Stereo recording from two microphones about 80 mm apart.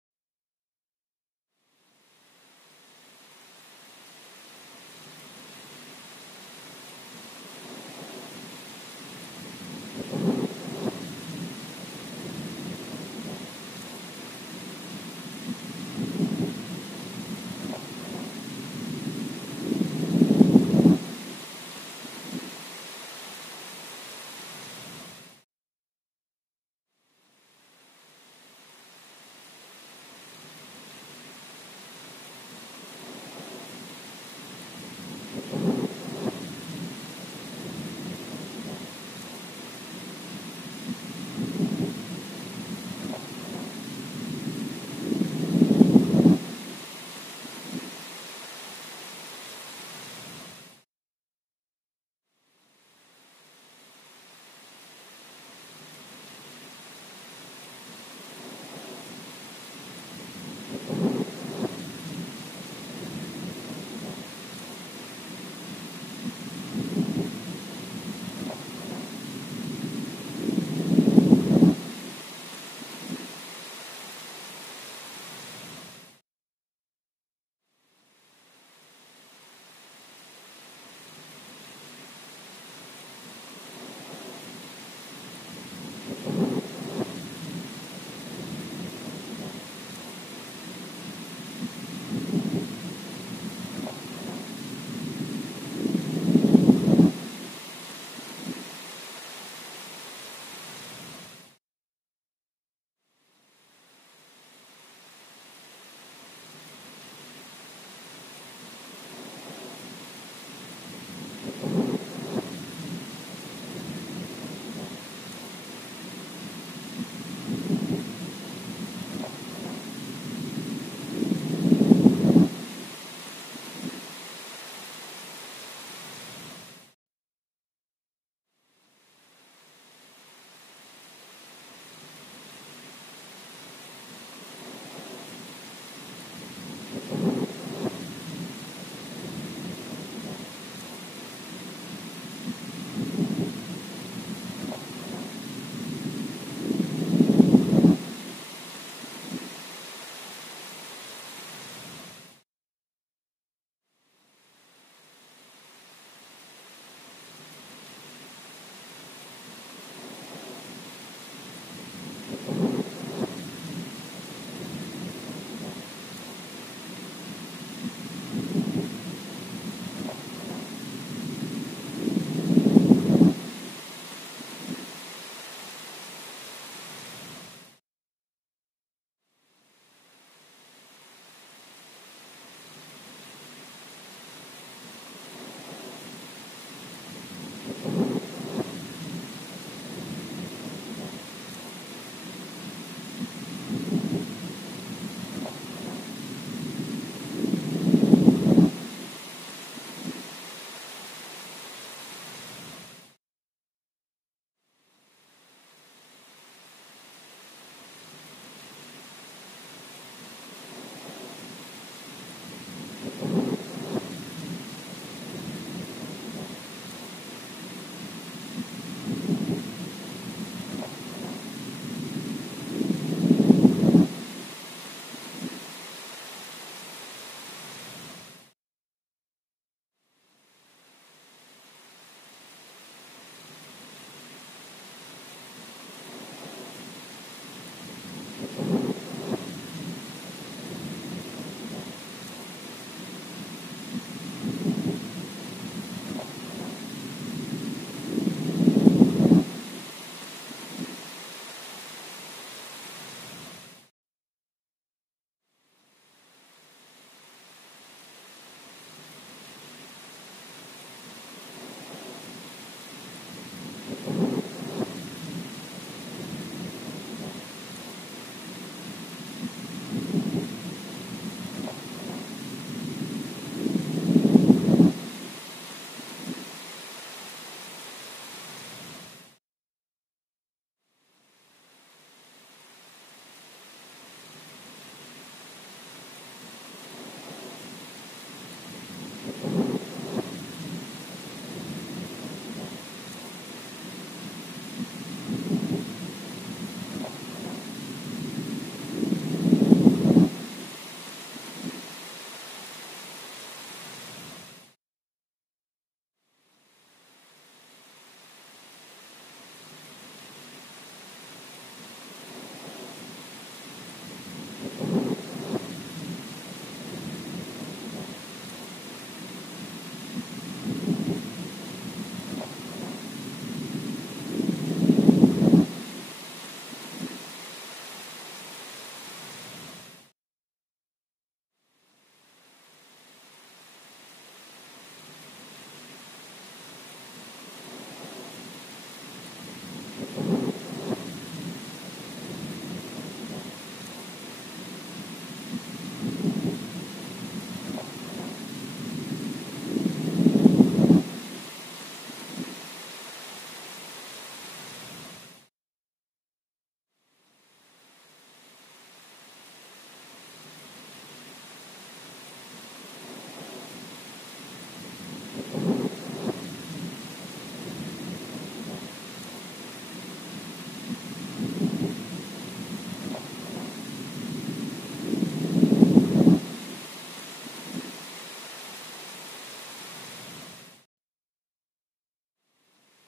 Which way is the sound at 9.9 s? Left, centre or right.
Left.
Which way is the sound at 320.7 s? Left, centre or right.
Left.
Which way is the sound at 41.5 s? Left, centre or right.
Left.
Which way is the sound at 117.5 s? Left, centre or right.
Left.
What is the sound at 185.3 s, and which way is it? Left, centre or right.
Rain, left.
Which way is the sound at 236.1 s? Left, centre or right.
Left.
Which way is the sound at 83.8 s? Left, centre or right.
Left.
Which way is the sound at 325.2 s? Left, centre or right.
Left.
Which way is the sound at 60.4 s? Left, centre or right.
Left.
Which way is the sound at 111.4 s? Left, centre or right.
Left.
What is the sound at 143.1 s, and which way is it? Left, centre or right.
Thunder, left.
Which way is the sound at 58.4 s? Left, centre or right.
Left.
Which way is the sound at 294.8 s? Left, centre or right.
Left.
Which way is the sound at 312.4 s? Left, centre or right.
Left.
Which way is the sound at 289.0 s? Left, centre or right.
Left.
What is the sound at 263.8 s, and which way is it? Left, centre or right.
Thunder, left.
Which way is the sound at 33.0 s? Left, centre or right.
Left.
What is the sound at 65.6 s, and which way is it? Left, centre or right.
Rain, left.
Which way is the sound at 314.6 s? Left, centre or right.
Left.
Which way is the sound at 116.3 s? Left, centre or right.
Left.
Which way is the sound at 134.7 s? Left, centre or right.
Left.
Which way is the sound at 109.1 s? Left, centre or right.
Left.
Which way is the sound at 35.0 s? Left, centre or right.
Left.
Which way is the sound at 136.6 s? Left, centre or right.
Left.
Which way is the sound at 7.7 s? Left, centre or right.
Left.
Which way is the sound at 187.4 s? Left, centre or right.
Left.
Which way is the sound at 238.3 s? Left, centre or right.
Left.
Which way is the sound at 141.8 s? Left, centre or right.
Left.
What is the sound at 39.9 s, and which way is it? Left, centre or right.
Pink noise, left.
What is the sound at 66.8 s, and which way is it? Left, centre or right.
Thunder, left.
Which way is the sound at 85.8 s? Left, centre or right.
Left.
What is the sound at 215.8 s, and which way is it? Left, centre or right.
Thunder, left.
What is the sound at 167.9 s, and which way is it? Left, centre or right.
Thunder, left.